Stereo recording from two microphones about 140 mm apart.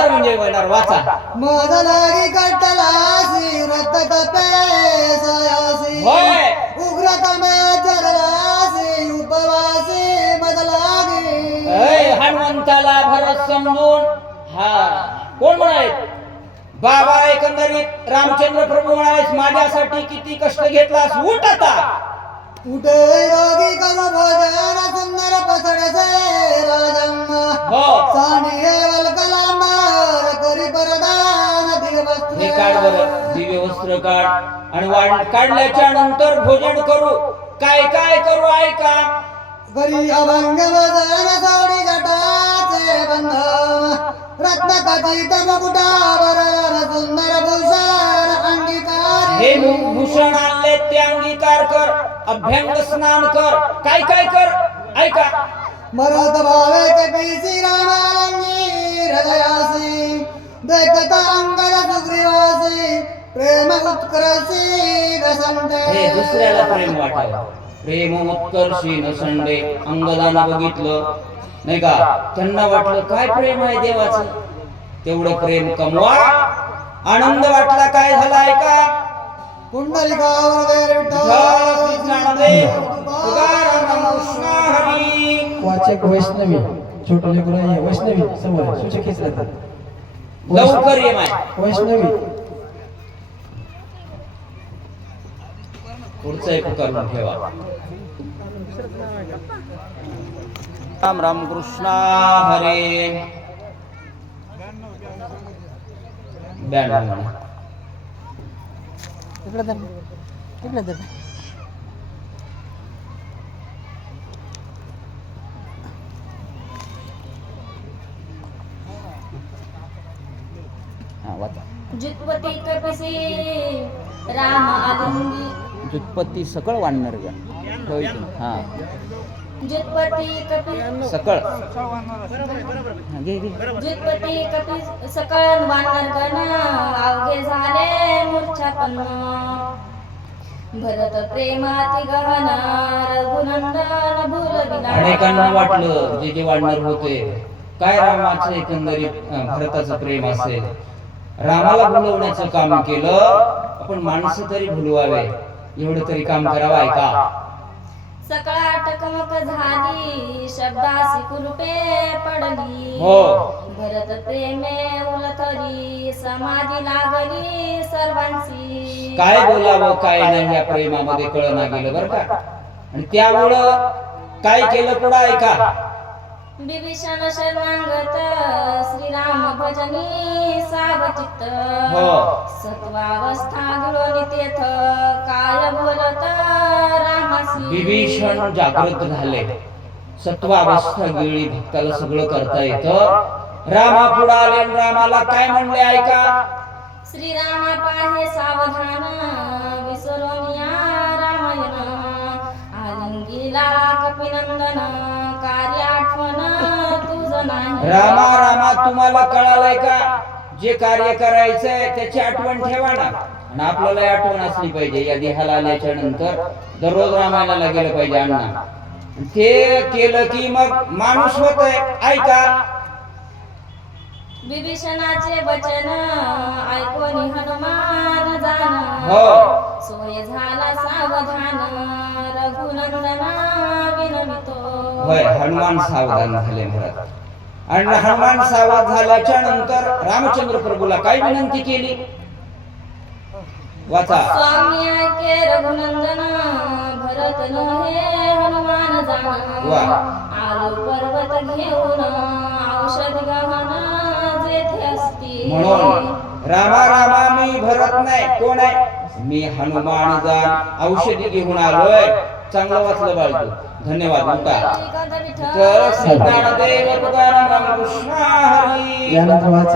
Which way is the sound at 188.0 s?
30° right (ahead or behind).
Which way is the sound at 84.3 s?
30° right (ahead or behind).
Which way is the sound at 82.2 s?
30° right (ahead or behind).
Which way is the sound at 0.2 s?
25° right (ahead or behind).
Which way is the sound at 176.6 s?
25° left (ahead or behind).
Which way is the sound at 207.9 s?
30° right (ahead or behind).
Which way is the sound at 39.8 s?
25° left (ahead or behind).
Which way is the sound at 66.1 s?
30° right (ahead or behind).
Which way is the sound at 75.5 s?
30° right (ahead or behind).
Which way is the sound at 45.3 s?
25° left (ahead or behind).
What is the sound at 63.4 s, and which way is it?
Music, 25° left (ahead or behind).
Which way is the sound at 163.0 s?
35° right (ahead or behind).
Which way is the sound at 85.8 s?
35° right (ahead or behind).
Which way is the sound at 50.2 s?
30° right (ahead or behind).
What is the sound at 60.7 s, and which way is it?
Music, 25° left (ahead or behind).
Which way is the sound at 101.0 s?
30° right (ahead or behind).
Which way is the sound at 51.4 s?
30° right (ahead or behind).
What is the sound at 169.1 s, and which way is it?
A man's voice, 35° right (ahead or behind).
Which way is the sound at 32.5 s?
35° right (ahead or behind).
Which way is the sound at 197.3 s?
25° left (ahead or behind).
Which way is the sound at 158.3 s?
25° left (ahead or behind).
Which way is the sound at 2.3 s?
25° left (ahead or behind).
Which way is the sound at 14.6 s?
35° right (ahead or behind).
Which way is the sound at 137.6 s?
25° left (ahead or behind).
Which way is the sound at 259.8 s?
35° right (ahead or behind).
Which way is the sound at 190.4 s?
30° right (ahead or behind).